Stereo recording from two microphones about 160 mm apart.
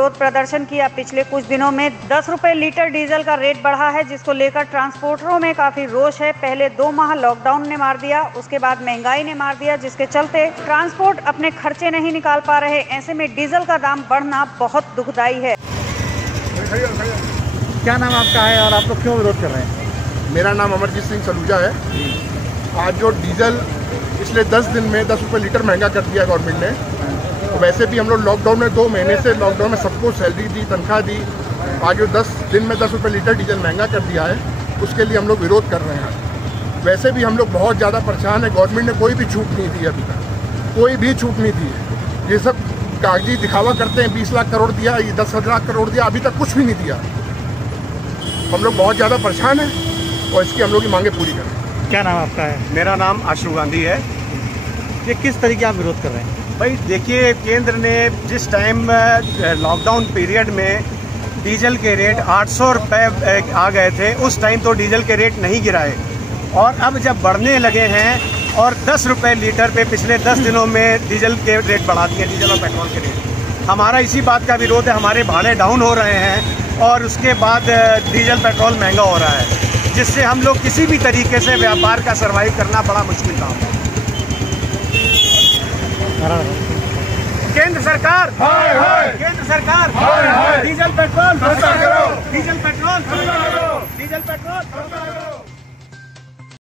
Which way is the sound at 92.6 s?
20° right (ahead or behind).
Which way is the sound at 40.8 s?
5° left (ahead or behind).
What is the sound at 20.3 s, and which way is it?
Speech, 5° left (ahead or behind).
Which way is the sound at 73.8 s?
25° left (ahead or behind).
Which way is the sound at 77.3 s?
Centre (ahead or behind).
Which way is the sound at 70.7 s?
15° left (ahead or behind).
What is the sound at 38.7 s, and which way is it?
Speech, 5° left (ahead or behind).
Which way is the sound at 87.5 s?
5° right (ahead or behind).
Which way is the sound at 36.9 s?
5° left (ahead or behind).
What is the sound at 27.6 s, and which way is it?
Speech, 5° left (ahead or behind).